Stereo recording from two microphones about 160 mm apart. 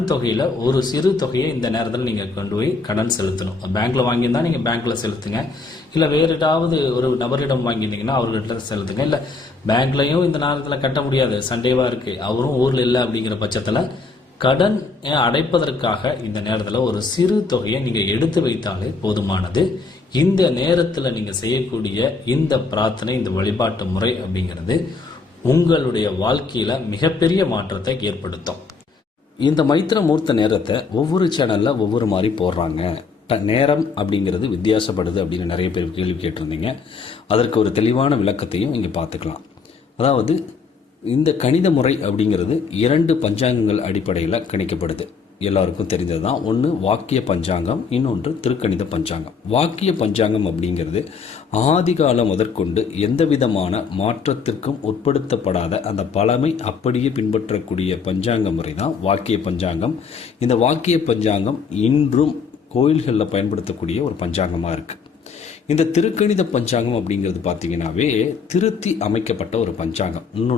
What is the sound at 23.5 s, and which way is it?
A man's voice, 25° left (ahead or behind).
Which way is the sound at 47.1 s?
40° left (ahead or behind).